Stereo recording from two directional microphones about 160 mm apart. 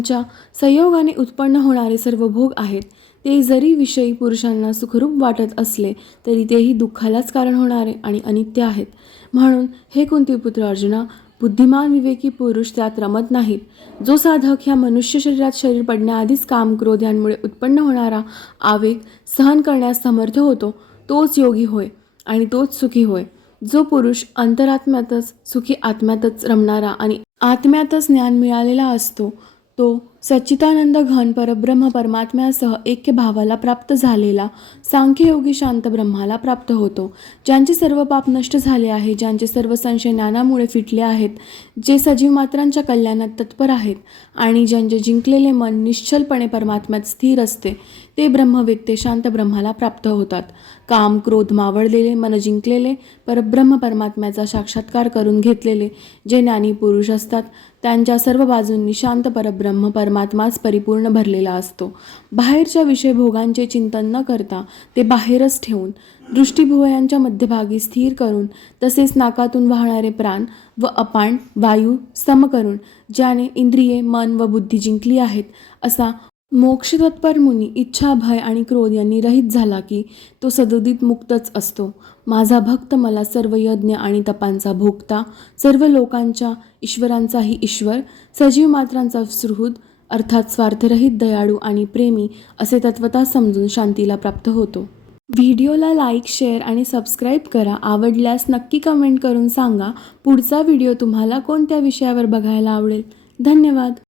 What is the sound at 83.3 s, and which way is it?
A woman's voice, 40° left (ahead or behind).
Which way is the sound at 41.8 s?
35° left (ahead or behind).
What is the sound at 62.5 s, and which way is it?
A woman's voice, 35° left (ahead or behind).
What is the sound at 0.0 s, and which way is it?
A woman's voice, 30° left (ahead or behind).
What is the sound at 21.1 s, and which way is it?
A woman's voice, 30° left (ahead or behind).